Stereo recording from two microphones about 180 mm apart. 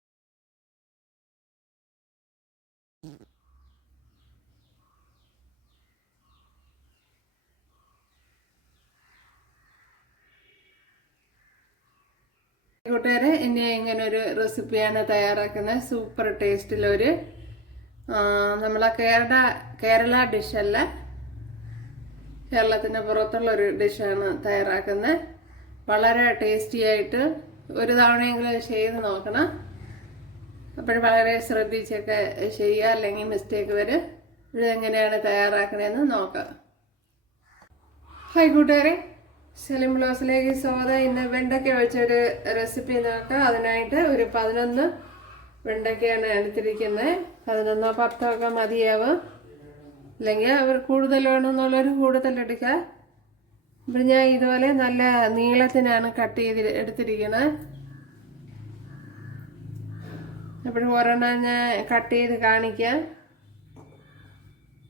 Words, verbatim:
കൂട്ടുകാരെ, ഇനി ഇങ്ങനെ ഒരു റെസിപ്പിയാണ് തയ്യാറാക്കുന്നത്. സൂപ്പർ ടേസ്റ്റിലൊരു നമ്മളെ കേരള കേരള ഡിഷല്ല, കേരളത്തിന് പുറത്തുള്ളൊരു ഡിഷാണ് തയ്യാറാക്കുന്നത്. വളരെ ടേസ്റ്റി ആയിട്ട് ഒരു തവണയെങ്കിലും ചെയ്ത് നോക്കണം. അപ്പോൾ വളരെ ശ്രദ്ധിച്ചൊക്കെ ചെയ്യുക, അല്ലെങ്കിൽ മിസ്റ്റേക്ക് വരും. ഇതെങ്ങനെയാണ് തയ്യാറാക്കണതെന്ന് നോക്കാം. ഹായ് കൂട്ടുകാരെ, സലീം ബ്ലോസിലേക്ക് സ്വാഗതം. ഇന്ന് വെണ്ടയ്ക്ക വെച്ചൊരു റെസിപ്പി നോക്കാം. അതിനായിട്ട് ഒരു പതിനൊന്ന് വെണ്ടയ്ക്കയാണ് എടുത്തിരിക്കുന്നത്. പതിനൊന്നോ പത്തോ ഒക്കെ മതിയാവും, അല്ലെങ്കിൽ അവർ കൂടുതൽ വേണമെന്നുള്ളൊരു കൂടുതലെടുക്കുക. അപ്പം ഞാൻ ഇതുപോലെ നല്ല നീളത്തിനാണ് കട്ട് ചെയ്ത് എടുത്തിരിക്കുന്നത്. അപ്പോൾ ഒരെണ്ണം ഞാൻ കട്ട് ചെയ്ത് കാണിക്കാം.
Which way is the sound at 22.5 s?
60° right (ahead or behind).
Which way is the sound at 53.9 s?
50° right (ahead or behind).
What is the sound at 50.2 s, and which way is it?
Speech, 60° right (ahead or behind).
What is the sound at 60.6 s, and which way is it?
A woman's voice, 50° right (ahead or behind).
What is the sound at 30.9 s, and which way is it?
Speech, 65° right (ahead or behind).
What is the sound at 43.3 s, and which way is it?
A woman's voice, 55° right (ahead or behind).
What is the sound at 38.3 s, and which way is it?
Speech, 55° right (ahead or behind).